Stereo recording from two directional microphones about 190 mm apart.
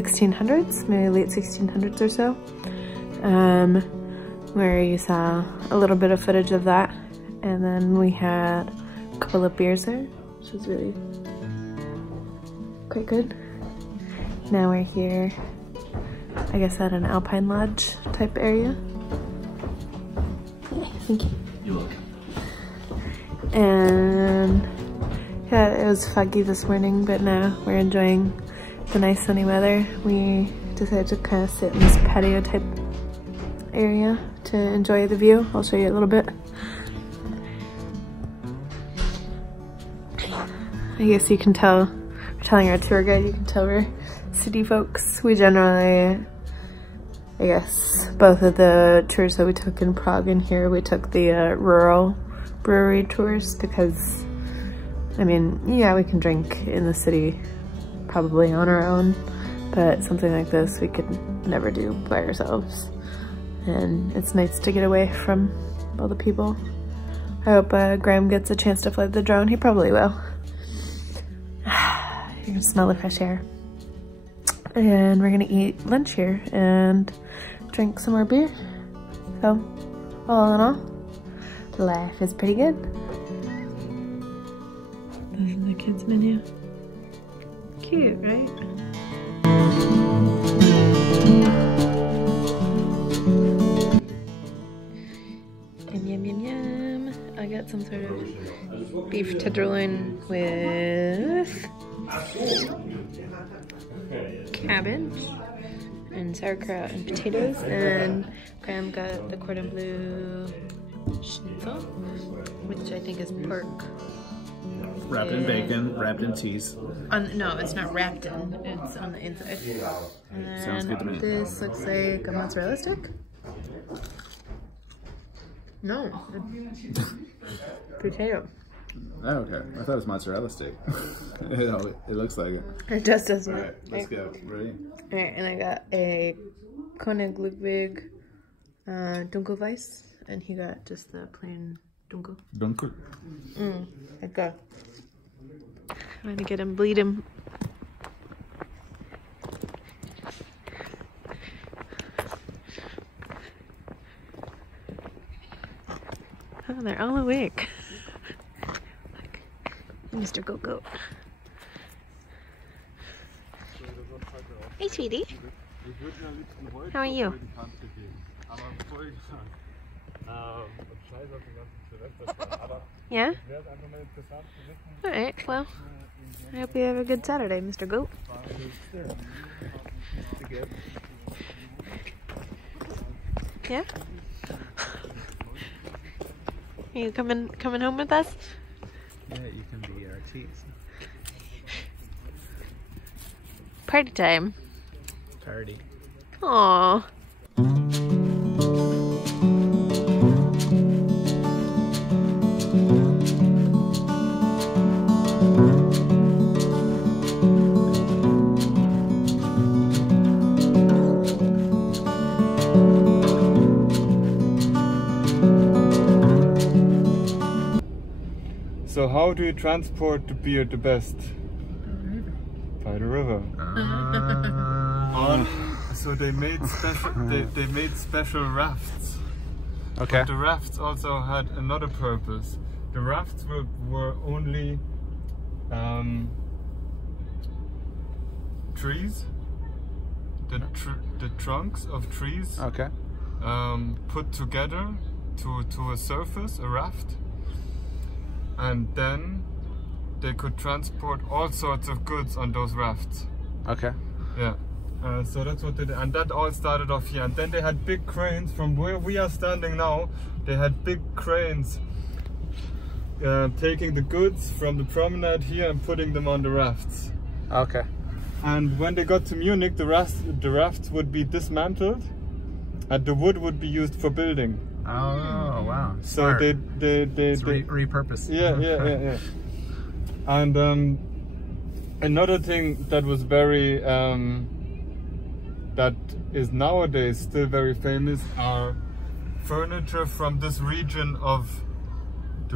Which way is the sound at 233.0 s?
25° left (ahead or behind).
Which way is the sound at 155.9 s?
35° right (ahead or behind).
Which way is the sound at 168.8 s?
25° right (ahead or behind).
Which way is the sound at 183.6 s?
55° right (ahead or behind).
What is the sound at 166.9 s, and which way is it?
Speech, 10° right (ahead or behind).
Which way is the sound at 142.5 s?
30° left (ahead or behind).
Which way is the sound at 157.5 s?
10° right (ahead or behind).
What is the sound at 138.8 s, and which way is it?
Speech, 10° left (ahead or behind).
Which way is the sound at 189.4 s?
15° right (ahead or behind).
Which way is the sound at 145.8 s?
Centre (ahead or behind).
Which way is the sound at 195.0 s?
25° right (ahead or behind).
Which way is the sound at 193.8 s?
5° right (ahead or behind).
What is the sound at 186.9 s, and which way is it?
A woman's voice, 5° right (ahead or behind).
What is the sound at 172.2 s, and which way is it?
Speech, 15° right (ahead or behind).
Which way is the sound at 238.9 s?
25° left (ahead or behind).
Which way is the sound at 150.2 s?
5° right (ahead or behind).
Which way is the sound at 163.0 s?
15° right (ahead or behind).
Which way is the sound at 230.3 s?
25° left (ahead or behind).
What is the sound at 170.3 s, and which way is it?
Speech, 40° right (ahead or behind).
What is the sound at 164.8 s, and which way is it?
Speech, centre (ahead or behind).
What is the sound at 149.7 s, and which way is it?
Clip-clop, centre (ahead or behind).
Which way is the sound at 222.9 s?
50° right (ahead or behind).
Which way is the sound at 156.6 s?
10° right (ahead or behind).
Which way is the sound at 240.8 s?
25° left (ahead or behind).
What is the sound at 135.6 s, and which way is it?
Speech, 15° left (ahead or behind).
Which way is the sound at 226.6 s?
15° right (ahead or behind).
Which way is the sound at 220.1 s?
55° right (ahead or behind).